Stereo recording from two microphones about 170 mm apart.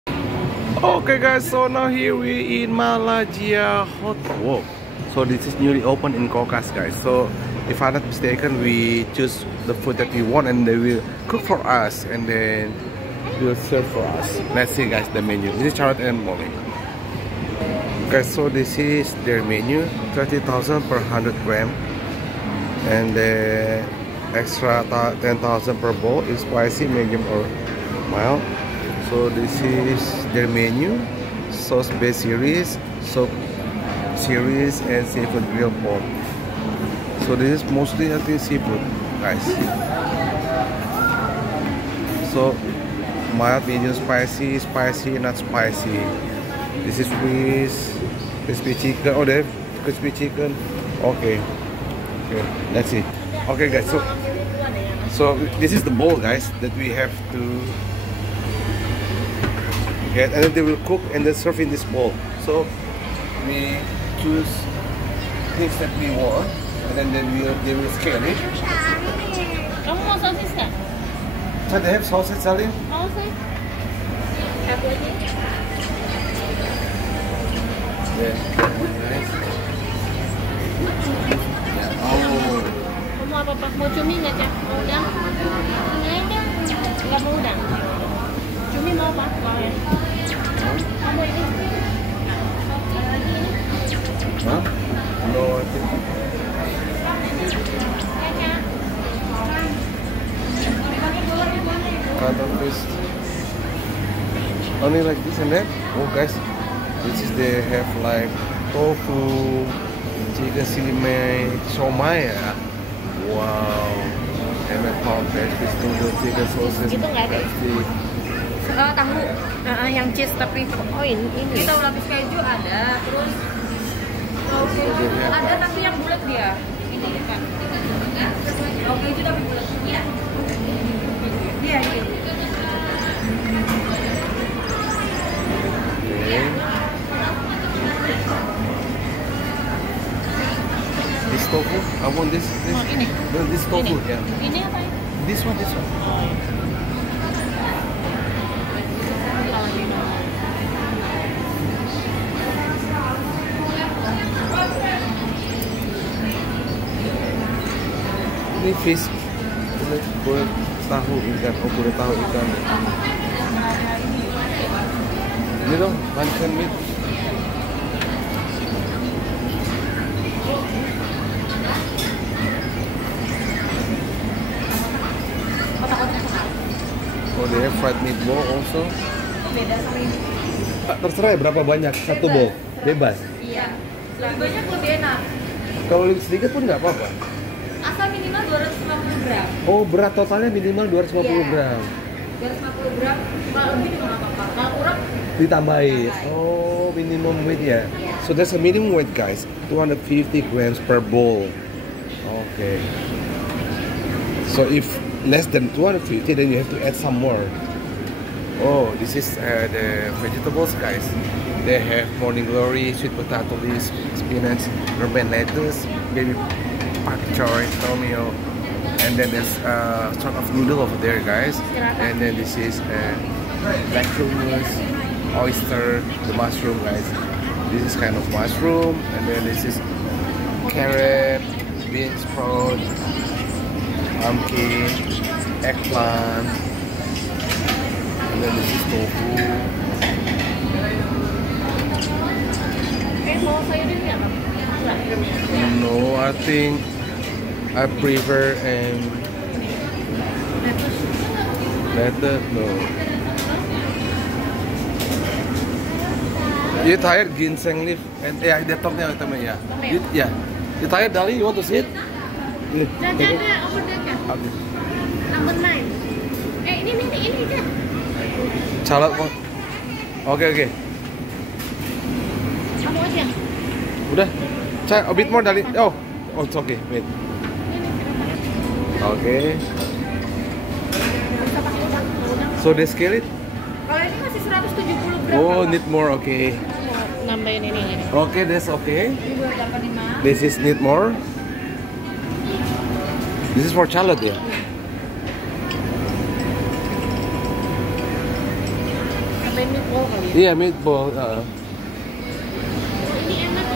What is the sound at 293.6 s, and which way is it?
Speech, 30° left (ahead or behind).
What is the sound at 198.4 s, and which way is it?
Speech, 60° left (ahead or behind).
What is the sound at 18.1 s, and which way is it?
Speech, 15° left (ahead or behind).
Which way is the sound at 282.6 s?
5° left (ahead or behind).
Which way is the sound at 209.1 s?
10° left (ahead or behind).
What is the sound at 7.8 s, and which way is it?
Speech, 20° left (ahead or behind).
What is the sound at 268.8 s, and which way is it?
Speech, 5° left (ahead or behind).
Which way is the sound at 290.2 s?
15° left (ahead or behind).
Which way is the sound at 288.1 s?
15° right (ahead or behind).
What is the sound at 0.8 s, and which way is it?
Music, centre (ahead or behind).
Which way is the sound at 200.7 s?
70° left (ahead or behind).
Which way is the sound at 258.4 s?
20° left (ahead or behind).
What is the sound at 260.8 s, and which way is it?
Speech, centre (ahead or behind).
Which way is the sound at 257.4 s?
35° left (ahead or behind).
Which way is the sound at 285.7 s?
10° right (ahead or behind).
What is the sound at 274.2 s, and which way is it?
Speech, 30° left (ahead or behind).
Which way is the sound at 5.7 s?
5° left (ahead or behind).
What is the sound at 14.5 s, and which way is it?
Speech, 10° left (ahead or behind).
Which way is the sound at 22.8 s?
20° left (ahead or behind).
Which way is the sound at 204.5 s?
60° left (ahead or behind).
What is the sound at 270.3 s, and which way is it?
A man's voice, 10° left (ahead or behind).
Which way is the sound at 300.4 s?
30° left (ahead or behind).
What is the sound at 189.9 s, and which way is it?
Speech, 80° left.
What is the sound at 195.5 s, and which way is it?
Speech, 75° left (ahead or behind).